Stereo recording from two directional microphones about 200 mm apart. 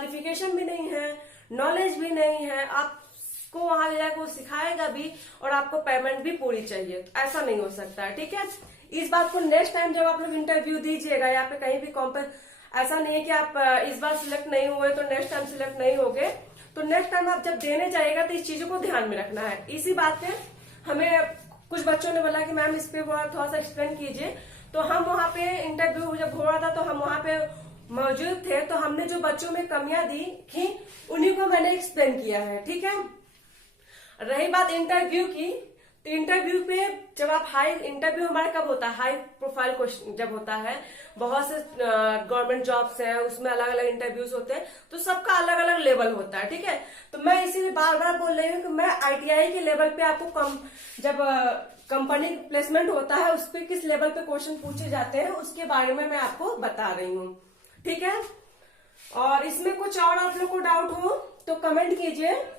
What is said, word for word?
Qualification भी नहीं है, नॉलेज भी नहीं है, आपको वहां ले जाकर वो सिखाएगा भी और आपको पेमेंट भी पूरी चाहिए, तो ऐसा नहीं हो सकता है। ठीक है, इस बात को नेक्स्ट टाइम जब आप लोग इंटरव्यू दीजिएगा या पे कहीं भी कॉम्पेट, ऐसा नहीं है कि आप इस बार सिलेक्ट नहीं हुए तो नेक्स्ट टाइम सिलेक्ट नहीं होगे, तो नेक्स्ट टाइम आप जब देने जाएगा तो इस चीजों को ध्यान में रखना है। इसी बात पे हमें कुछ बच्चों ने बोला कि मैम इस पे थोड़ा सा एक्सप्लेन कीजिए, तो हम वहाँ पे इंटरव्यू जब हो रहा था तो हम वहाँ पे मौजूद थे, तो हमने जो बच्चों में कमियां दी थी उन्हीं को मैंने एक्सप्लेन किया है। ठीक है, रही बात इंटरव्यू की, तो इंटरव्यू पे जब आप हाई इंटरव्यू हमारा कब होता है, हाई प्रोफाइल क्वेश्चन जब होता है, बहुत से गवर्नमेंट जॉब्स हैं उसमें अलग अलग इंटरव्यूज होते हैं, तो सबका अलग अलग लेवल होता है। ठीक है, तो मैं इसीलिए बार बार बोल रही हूँ कि मैं आईटीआई के लेवल पे आपको कम जब कंपनी प्लेसमेंट होता है उस पर किस लेवल पे क्वेश्चन पूछे जाते हैं उसके बारे में मैं आपको बता रही हूँ। ठीक है, और इसमें कुछ और आप लोग को डाउट हो तो कमेंट कीजिए।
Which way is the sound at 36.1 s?
10° left (ahead or behind).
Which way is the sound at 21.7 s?
20° left (ahead or behind).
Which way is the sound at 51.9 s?
20° left (ahead or behind).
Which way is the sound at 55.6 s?
20° left (ahead or behind).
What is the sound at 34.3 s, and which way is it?
A woman's voice, centre (ahead or behind).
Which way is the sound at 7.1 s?
5° left (ahead or behind).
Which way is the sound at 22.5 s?
15° left (ahead or behind).